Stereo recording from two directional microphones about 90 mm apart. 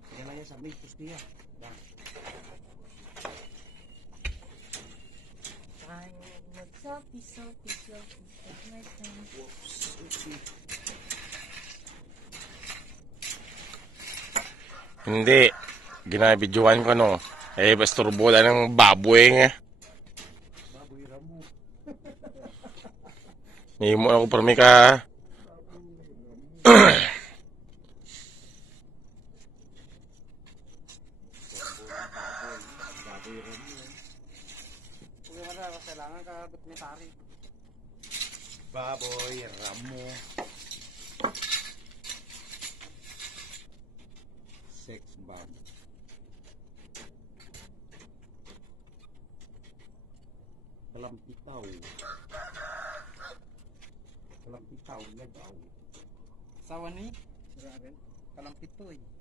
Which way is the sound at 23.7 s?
10° left (ahead or behind).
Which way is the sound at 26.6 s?
5° left (ahead or behind).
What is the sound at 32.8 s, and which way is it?
Music, 25° right (ahead or behind).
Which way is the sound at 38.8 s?
60° right (ahead or behind).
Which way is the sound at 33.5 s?
25° right (ahead or behind).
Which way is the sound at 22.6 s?
30° right (ahead or behind).